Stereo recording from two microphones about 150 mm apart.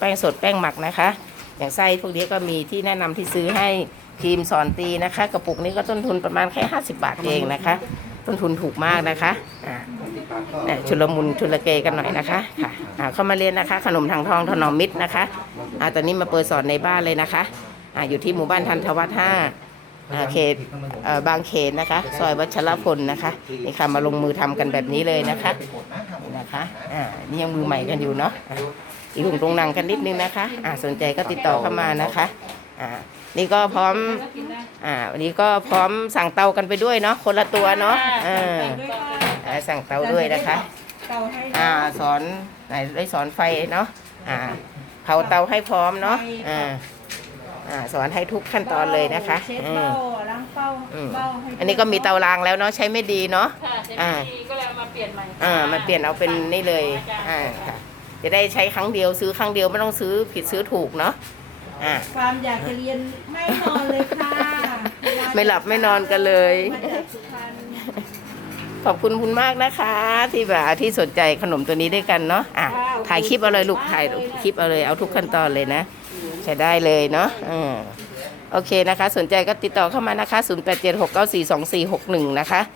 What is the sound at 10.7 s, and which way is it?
Speech, 10° left (ahead or behind).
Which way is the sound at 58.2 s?
15° left (ahead or behind).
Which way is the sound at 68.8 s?
20° left (ahead or behind).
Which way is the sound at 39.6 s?
5° left (ahead or behind).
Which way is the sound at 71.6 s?
5° left (ahead or behind).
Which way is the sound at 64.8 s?
25° left (ahead or behind).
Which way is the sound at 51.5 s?
5° right (ahead or behind).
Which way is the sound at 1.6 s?
20° left (ahead or behind).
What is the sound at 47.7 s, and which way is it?
Speech, 20° left (ahead or behind).